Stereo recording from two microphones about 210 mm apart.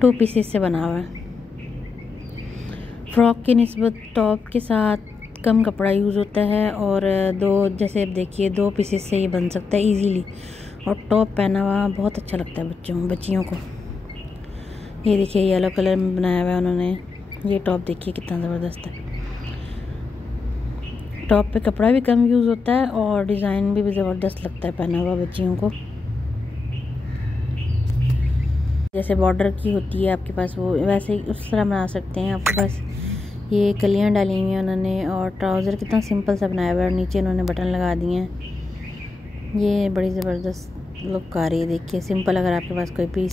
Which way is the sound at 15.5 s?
Centre (ahead or behind).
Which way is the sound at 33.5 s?
Centre (ahead or behind).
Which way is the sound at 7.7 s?
30° right (ahead or behind).